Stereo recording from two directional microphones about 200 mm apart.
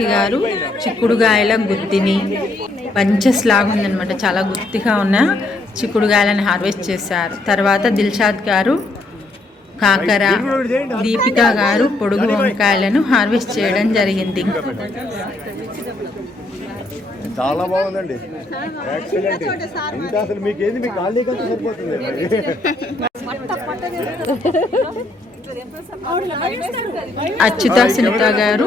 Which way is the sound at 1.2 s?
Centre (ahead or behind).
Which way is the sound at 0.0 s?
5° left (ahead or behind).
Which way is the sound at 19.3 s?
50° left (ahead or behind).